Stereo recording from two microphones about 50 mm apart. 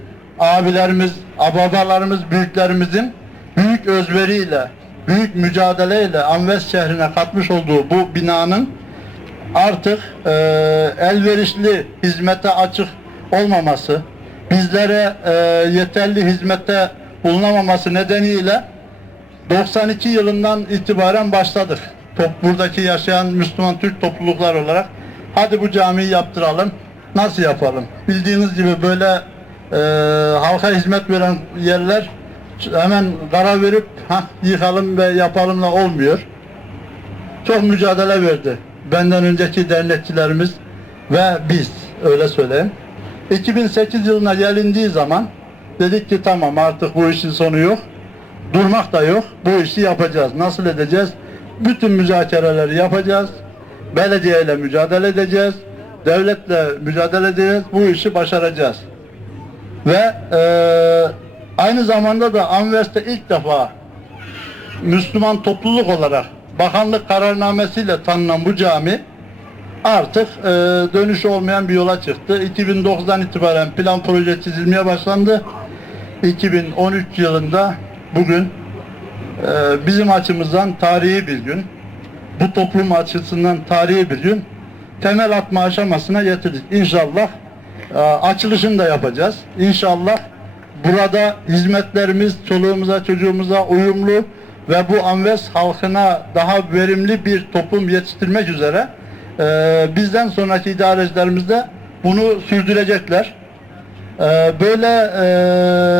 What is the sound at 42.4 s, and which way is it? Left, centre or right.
Speech, right.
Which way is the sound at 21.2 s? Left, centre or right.
Right.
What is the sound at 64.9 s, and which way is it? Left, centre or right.
Speech, right.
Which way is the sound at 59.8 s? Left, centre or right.
Right.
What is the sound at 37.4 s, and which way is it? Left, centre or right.
A man's voice, right.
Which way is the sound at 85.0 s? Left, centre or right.
Right.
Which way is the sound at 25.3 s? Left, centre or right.
Right.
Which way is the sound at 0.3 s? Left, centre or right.
Right.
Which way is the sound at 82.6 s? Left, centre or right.
Right.